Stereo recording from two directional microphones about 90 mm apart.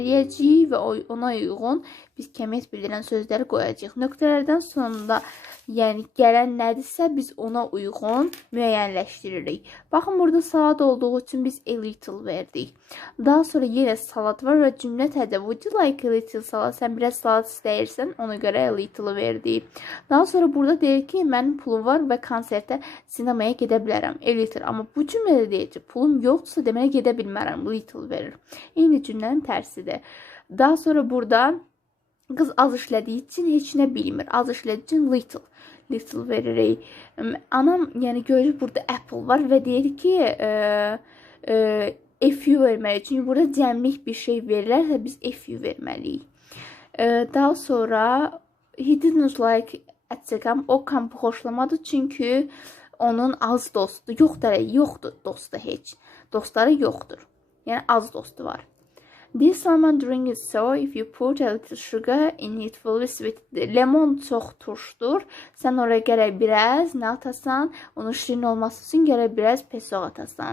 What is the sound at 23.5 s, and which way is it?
Speech, 35° left (ahead or behind).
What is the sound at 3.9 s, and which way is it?
A woman's voice, 25° left (ahead or behind).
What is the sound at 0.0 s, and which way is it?
A woman's voice, 35° left (ahead or behind).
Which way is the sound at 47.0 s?
20° left (ahead or behind).